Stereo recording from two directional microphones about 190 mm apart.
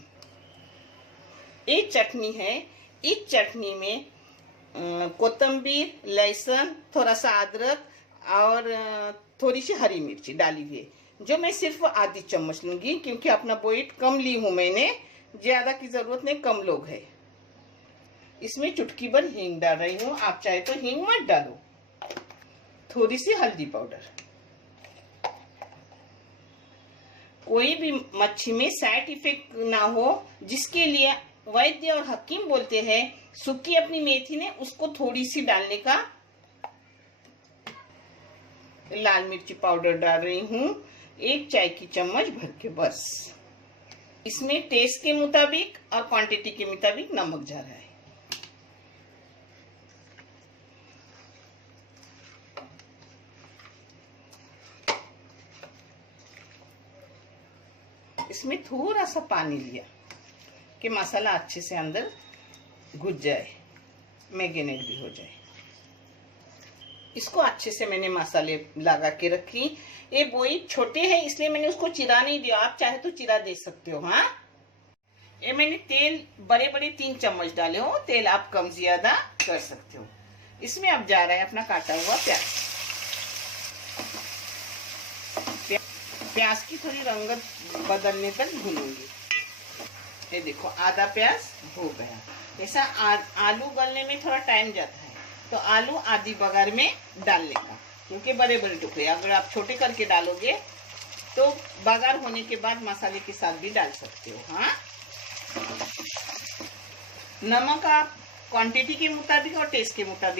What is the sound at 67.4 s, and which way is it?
A woman's voice, 50° left (ahead or behind).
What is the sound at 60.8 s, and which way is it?
A woman's voice, 50° left (ahead or behind).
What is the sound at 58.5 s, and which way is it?
A woman's voice, 50° left (ahead or behind).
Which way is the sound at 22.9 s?
45° left (ahead or behind).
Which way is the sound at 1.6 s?
35° left (ahead or behind).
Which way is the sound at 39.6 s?
50° left (ahead or behind).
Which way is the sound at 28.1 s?
45° left (ahead or behind).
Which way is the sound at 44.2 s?
45° left (ahead or behind).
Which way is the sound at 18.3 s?
40° left (ahead or behind).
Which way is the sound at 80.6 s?
55° left (ahead or behind).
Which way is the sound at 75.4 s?
55° left (ahead or behind).